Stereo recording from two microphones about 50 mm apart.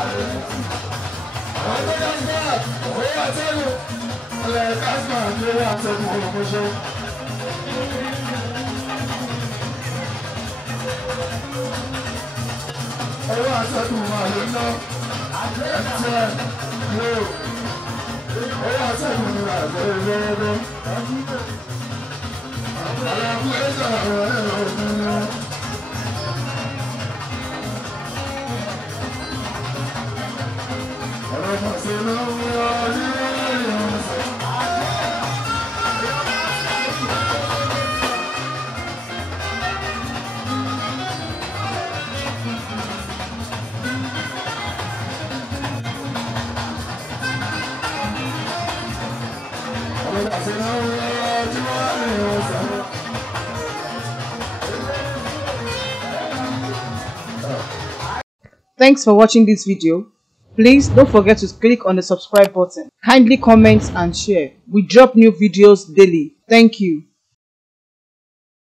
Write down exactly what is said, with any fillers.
Àwọn tó ń bá òwe àtẹ́gùn ọ̀lẹ́ kásìmọ̀ àti owó àtẹ́gùn olùkọ́ṣẹ́. Owó àtẹ́gùn wà ló ná ẹ̀tẹ́ yóò. Owó àtẹ́gùn ni àgbẹ̀rẹ̀ lọ́wọ́. Àwọn akúrẹ́sà àwọn ẹ̀rọ ògùn náà. Se não me olhas, se não me olhas, thanks for watching this video. Please don't forget to click on the subscribe button. Kindly comment and share. We drop new videos daily. Thank you.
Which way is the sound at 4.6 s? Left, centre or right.
Centre.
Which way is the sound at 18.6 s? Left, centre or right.
Centre.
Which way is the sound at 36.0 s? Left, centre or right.
Centre.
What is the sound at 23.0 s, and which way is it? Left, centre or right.
Music, centre.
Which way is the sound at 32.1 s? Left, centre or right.
Centre.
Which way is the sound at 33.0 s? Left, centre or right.
Centre.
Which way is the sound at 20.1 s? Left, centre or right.
Left.